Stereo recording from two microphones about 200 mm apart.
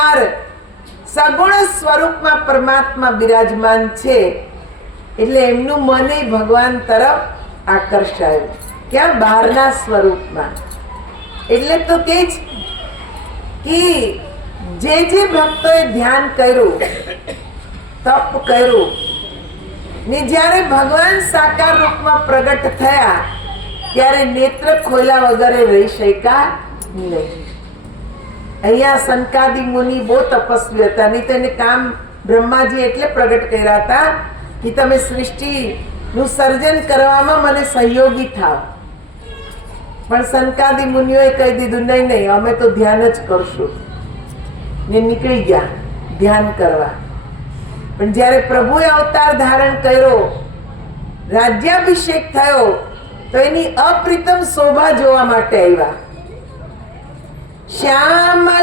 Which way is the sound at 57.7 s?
15° left (ahead or behind).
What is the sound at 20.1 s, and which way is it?
A woman's voice, 15° left (ahead or behind).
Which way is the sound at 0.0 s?
15° left (ahead or behind).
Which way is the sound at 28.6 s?
15° left (ahead or behind).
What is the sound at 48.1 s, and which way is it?
A man's voice, 15° left (ahead or behind).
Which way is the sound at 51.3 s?
15° left (ahead or behind).